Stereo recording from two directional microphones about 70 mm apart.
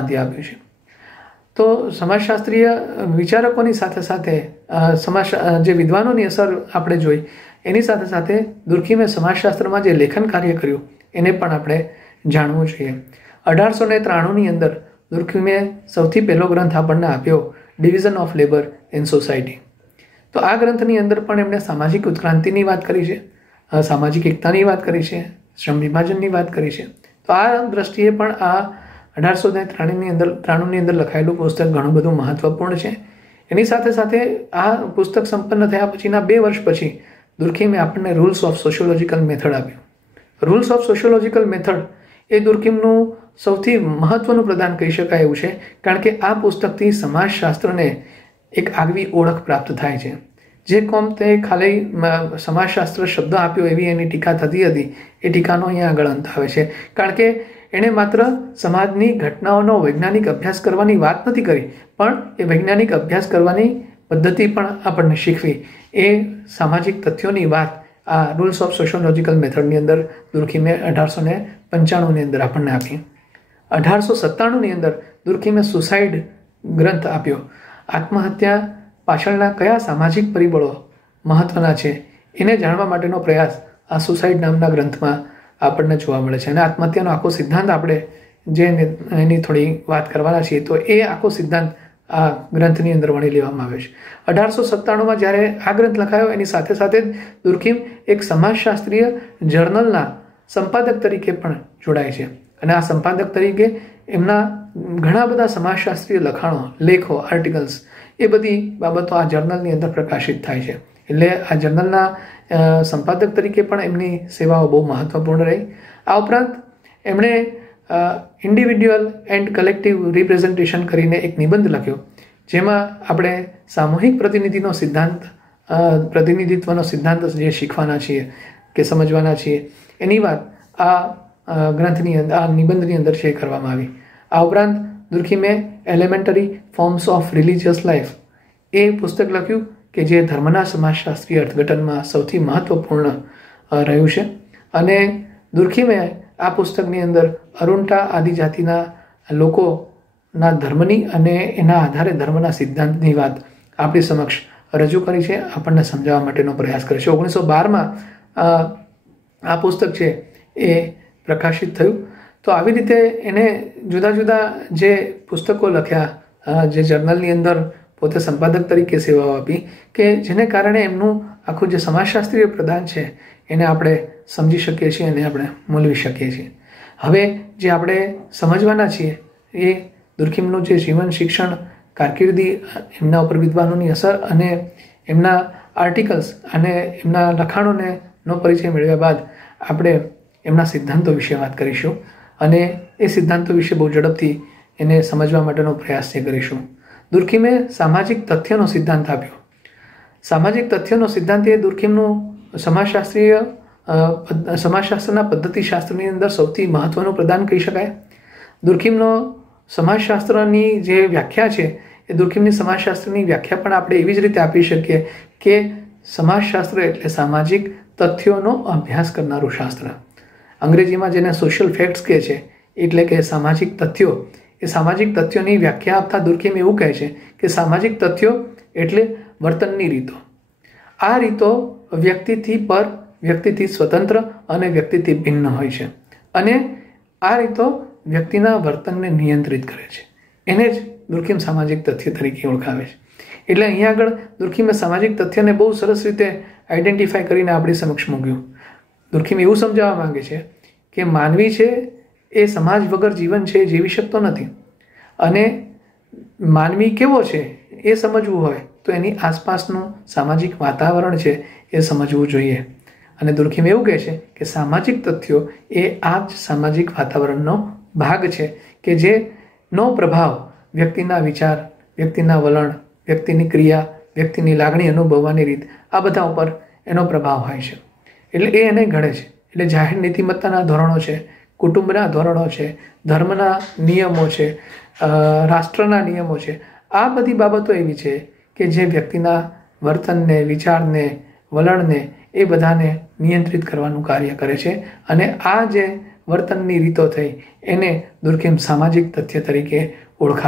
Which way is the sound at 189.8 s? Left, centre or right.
Centre.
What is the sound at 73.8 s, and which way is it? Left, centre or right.
Speech, right.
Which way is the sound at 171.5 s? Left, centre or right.
Centre.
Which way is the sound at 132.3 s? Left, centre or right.
Centre.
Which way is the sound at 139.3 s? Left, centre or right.
Centre.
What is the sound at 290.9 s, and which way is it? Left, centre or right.
Speech, right.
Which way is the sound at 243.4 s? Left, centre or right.
Right.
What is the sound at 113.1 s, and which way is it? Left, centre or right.
Speech, centre.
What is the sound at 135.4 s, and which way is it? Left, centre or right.
Speech, right.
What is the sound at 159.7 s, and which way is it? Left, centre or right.
Speech, centre.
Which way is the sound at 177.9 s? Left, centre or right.
Centre.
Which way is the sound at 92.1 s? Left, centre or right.
Centre.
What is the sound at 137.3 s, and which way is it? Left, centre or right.
Speech, centre.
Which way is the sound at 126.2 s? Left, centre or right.
Centre.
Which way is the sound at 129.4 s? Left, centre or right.
Centre.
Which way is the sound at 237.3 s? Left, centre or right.
Centre.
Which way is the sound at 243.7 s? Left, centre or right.
Centre.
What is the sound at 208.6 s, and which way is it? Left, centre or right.
Speech, centre.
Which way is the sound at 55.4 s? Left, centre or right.
Centre.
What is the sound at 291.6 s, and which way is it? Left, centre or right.
Speech, centre.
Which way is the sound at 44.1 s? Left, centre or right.
Centre.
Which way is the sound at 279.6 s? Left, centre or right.
Centre.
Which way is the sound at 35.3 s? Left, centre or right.
Centre.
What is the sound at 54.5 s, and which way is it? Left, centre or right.
Speech, centre.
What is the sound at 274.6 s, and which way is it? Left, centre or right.
Speech, centre.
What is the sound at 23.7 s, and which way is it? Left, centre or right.
Speech, centre.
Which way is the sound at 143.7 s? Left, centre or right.
Centre.